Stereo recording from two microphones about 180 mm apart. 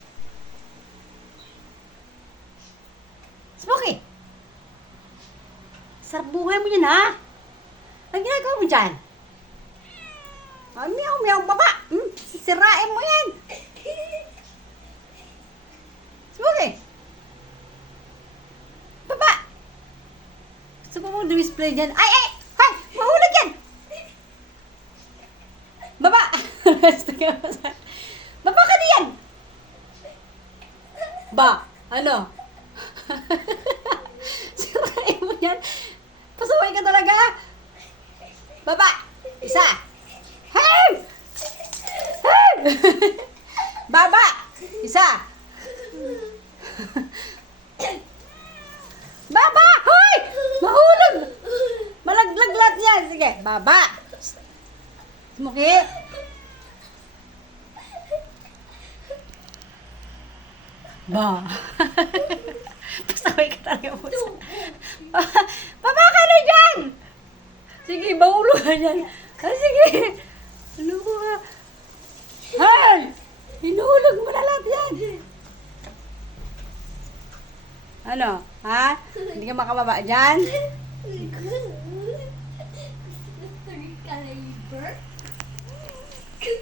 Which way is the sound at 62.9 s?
10° right (ahead or behind).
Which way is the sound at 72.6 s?
25° right (ahead or behind).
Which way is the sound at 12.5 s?
20° right (ahead or behind).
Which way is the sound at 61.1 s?
10° right (ahead or behind).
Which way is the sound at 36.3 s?
25° right (ahead or behind).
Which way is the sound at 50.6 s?
20° right (ahead or behind).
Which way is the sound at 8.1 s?
15° right (ahead or behind).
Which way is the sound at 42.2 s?
20° right (ahead or behind).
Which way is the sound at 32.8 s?
25° right (ahead or behind).